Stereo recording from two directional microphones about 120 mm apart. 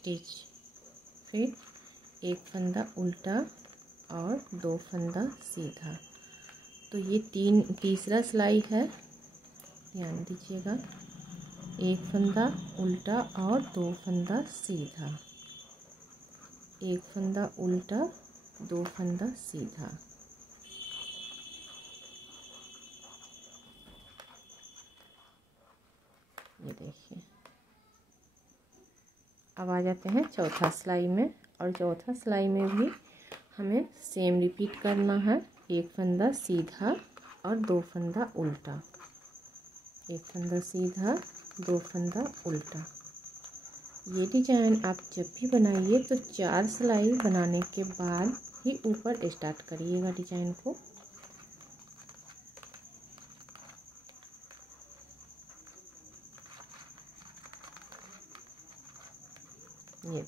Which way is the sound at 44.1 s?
30° right (ahead or behind).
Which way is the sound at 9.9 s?
35° right (ahead or behind).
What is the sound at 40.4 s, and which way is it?
Speech, 35° right (ahead or behind).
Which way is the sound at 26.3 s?
35° right (ahead or behind).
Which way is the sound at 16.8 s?
35° right (ahead or behind).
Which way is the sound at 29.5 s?
20° right (ahead or behind).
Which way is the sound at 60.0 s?
30° right (ahead or behind).